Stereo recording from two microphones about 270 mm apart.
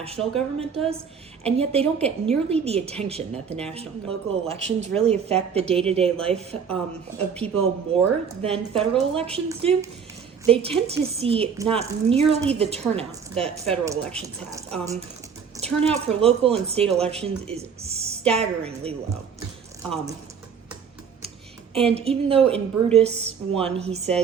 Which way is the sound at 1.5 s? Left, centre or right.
Right.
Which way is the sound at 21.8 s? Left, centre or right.
Right.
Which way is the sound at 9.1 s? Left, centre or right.
Right.